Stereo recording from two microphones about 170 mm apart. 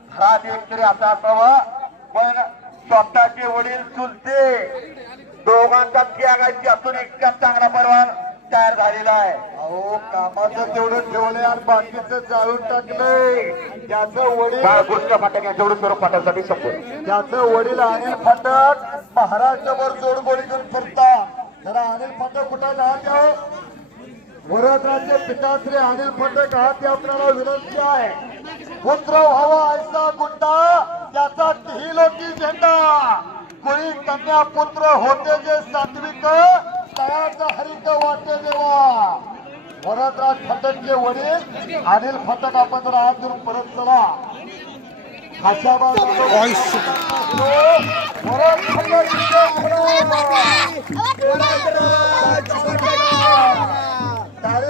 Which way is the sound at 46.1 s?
35° left (ahead or behind).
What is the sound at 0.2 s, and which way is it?
A man's voice, 35° right (ahead or behind).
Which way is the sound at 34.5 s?
20° left (ahead or behind).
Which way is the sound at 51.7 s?
45° left (ahead or behind).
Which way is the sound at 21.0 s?
45° left (ahead or behind).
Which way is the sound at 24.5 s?
75° left (ahead or behind).